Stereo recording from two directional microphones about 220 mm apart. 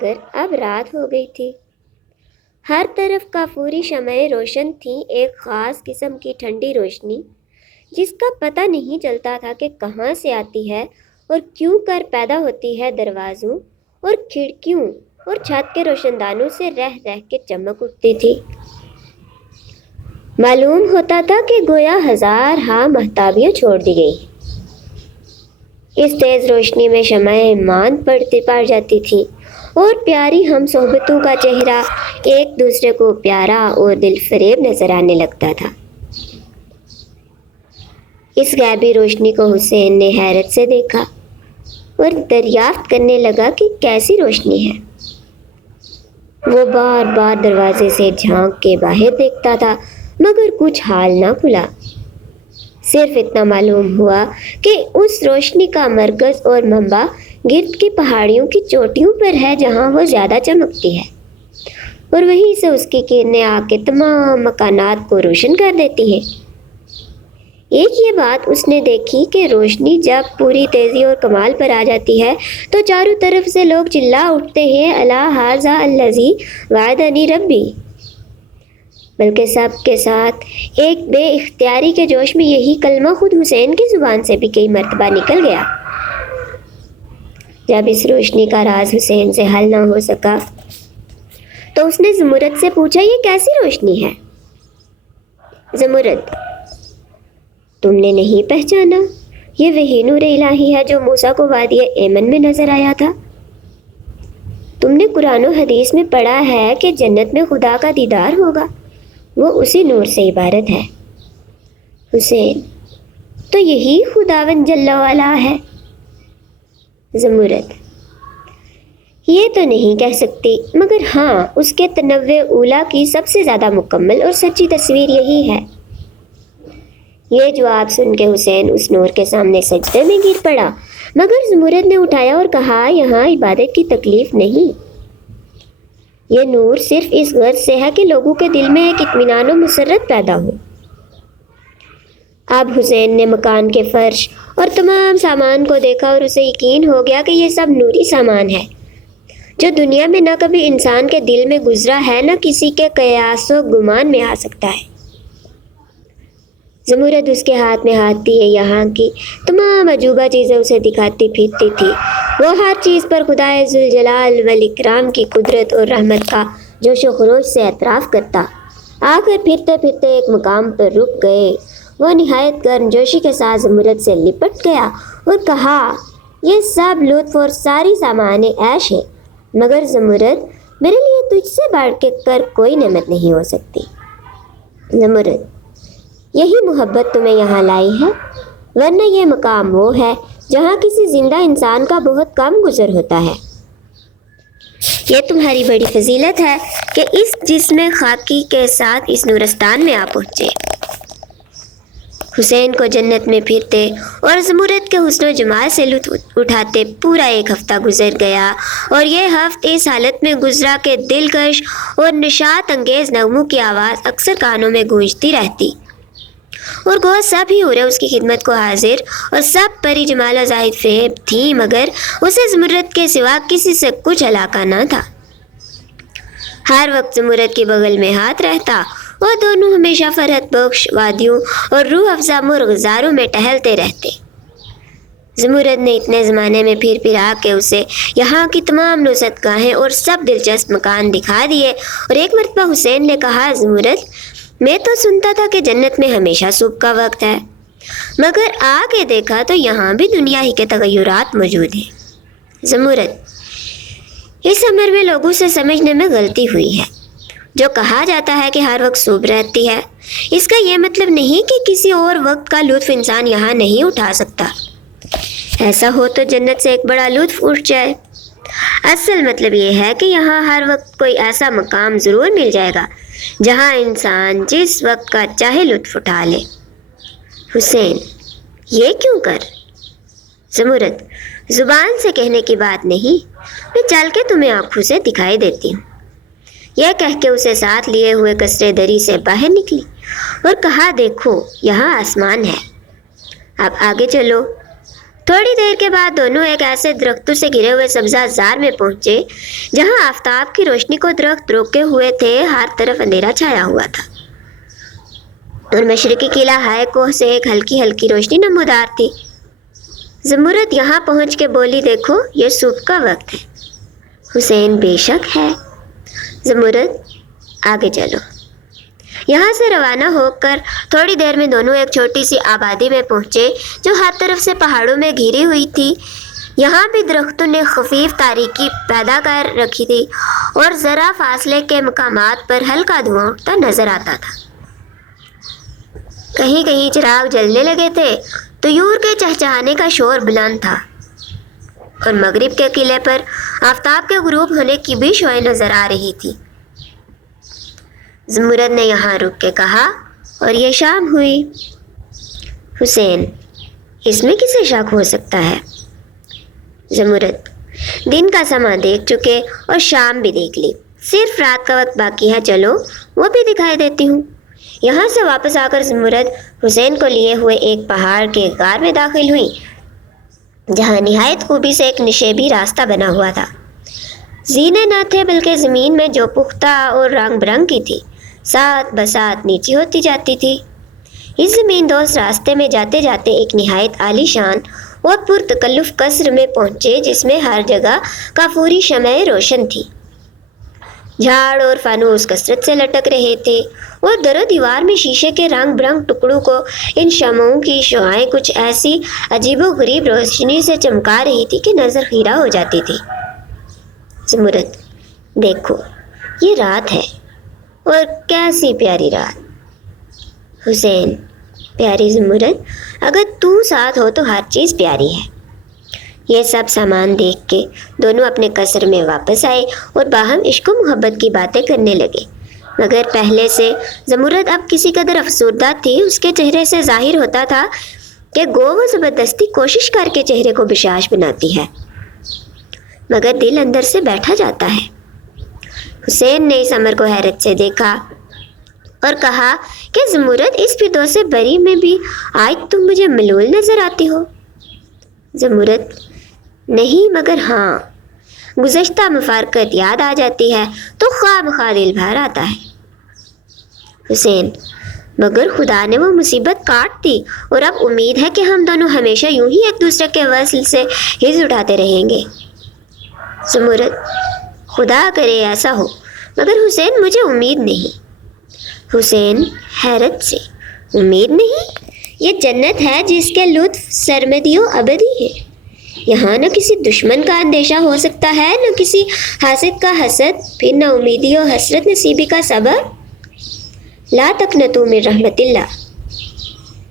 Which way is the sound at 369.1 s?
90° right.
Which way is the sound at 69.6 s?
20° right (ahead or behind).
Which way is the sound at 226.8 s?
20° right (ahead or behind).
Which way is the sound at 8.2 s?
25° right (ahead or behind).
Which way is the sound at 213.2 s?
30° right (ahead or behind).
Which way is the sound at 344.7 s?
55° right (ahead or behind).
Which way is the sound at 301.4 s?
25° right (ahead or behind).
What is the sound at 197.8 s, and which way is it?
Speech, 20° right (ahead or behind).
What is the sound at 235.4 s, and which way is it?
A woman's voice, 20° right (ahead or behind).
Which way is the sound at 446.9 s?
20° right (ahead or behind).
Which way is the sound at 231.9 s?
25° right (ahead or behind).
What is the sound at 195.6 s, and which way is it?
A woman's voice, 50° right (ahead or behind).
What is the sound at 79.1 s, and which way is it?
Speech, 20° right (ahead or behind).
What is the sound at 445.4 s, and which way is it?
A woman's voice, 20° right (ahead or behind).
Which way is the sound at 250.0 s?
20° right (ahead or behind).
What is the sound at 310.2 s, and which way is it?
Speech, 20° right (ahead or behind).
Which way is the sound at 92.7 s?
25° right (ahead or behind).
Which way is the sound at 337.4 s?
20° right (ahead or behind).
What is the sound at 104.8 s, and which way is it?
Speech, 20° right (ahead or behind).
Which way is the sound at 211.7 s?
30° right (ahead or behind).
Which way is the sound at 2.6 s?
20° right (ahead or behind).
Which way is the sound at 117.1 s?
25° right (ahead or behind).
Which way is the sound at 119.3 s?
20° right (ahead or behind).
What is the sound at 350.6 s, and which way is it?
A woman's voice, 20° right (ahead or behind).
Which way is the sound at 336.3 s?
30° right (ahead or behind).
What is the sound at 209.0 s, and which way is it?
A woman's voice, 20° right (ahead or behind).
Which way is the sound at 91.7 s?
25° right (ahead or behind).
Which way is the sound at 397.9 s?
20° right (ahead or behind).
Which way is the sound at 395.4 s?
15° right (ahead or behind).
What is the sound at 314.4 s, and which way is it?
A woman's voice, 20° right (ahead or behind).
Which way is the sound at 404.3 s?
20° right (ahead or behind).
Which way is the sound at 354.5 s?
20° right (ahead or behind).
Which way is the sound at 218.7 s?
20° right (ahead or behind).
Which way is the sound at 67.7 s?
20° right (ahead or behind).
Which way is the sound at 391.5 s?
20° right (ahead or behind).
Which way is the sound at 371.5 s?
30° right (ahead or behind).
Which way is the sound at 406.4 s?
20° right (ahead or behind).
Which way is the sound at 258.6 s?
30° right (ahead or behind).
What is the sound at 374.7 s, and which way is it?
A woman's voice, 10° right (ahead or behind).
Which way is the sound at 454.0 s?
25° right (ahead or behind).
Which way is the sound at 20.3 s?
20° right (ahead or behind).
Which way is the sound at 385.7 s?
20° right (ahead or behind).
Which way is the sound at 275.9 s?
30° right (ahead or behind).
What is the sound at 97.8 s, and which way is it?
Speech, 20° right (ahead or behind).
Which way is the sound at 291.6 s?
20° right (ahead or behind).